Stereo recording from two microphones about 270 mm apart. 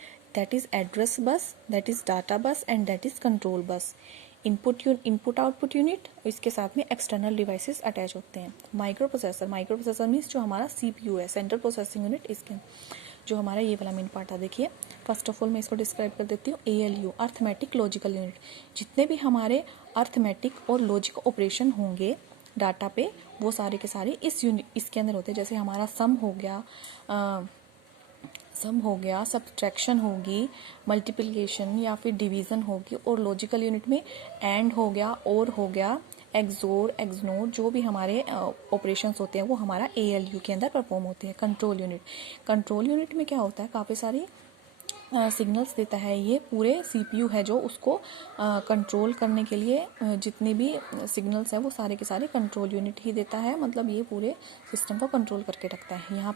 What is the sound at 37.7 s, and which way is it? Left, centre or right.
Speech, right.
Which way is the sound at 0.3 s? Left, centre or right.
Right.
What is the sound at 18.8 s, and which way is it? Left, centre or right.
A woman's voice, centre.